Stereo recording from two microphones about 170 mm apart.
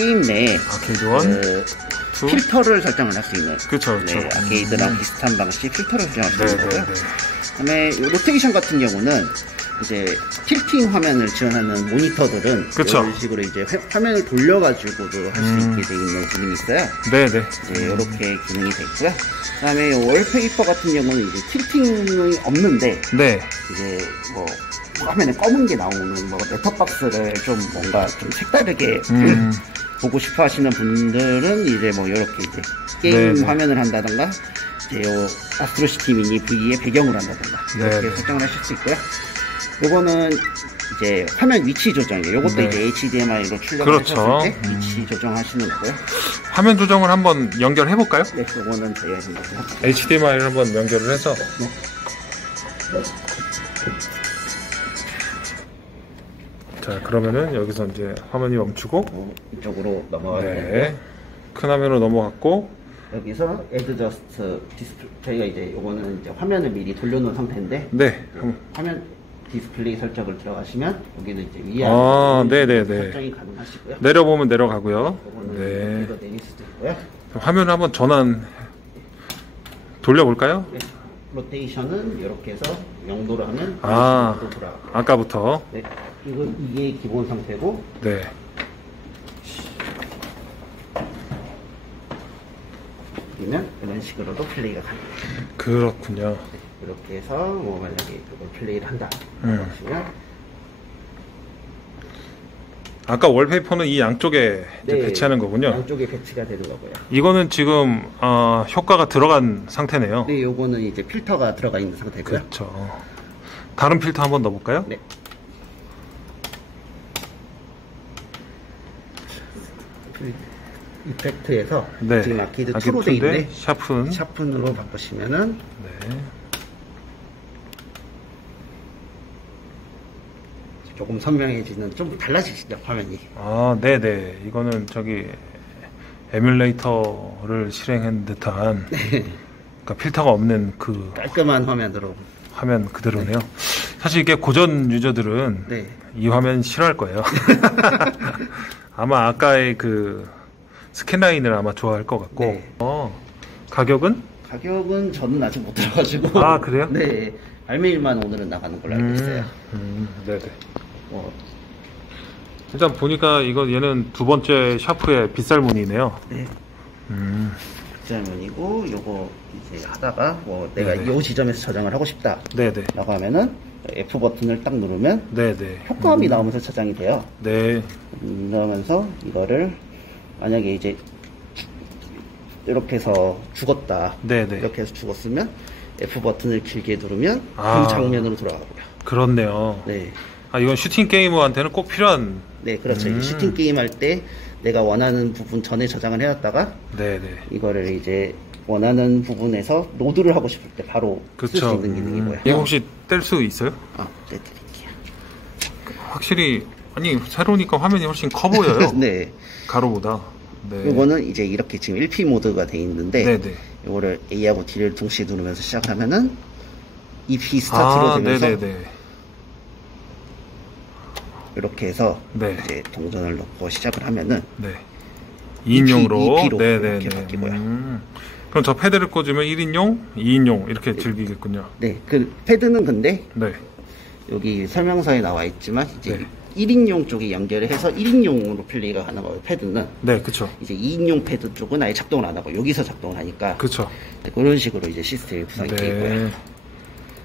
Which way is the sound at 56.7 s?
15° right (ahead or behind).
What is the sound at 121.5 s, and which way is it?
Speech, 90° right.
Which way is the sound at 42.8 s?
85° right.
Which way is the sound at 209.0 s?
65° right (ahead or behind).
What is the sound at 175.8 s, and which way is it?
Speech, 80° right.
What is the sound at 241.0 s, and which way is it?
Speech, 40° right (ahead or behind).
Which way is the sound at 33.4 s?
75° right (ahead or behind).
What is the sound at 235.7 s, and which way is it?
Speech, 50° right (ahead or behind).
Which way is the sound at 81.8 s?
50° right (ahead or behind).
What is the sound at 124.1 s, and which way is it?
Speech, 90° right.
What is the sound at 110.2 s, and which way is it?
Speech, 70° right (ahead or behind).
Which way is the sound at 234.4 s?
90° right.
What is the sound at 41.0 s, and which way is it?
Speech, 75° right (ahead or behind).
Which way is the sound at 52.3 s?
40° right (ahead or behind).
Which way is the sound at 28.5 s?
80° right.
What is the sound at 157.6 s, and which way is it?
A man's voice, 90° right.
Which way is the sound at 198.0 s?
75° right (ahead or behind).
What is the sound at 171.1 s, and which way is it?
A man's voice, 90° right.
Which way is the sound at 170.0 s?
60° right (ahead or behind).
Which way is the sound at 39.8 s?
90° right.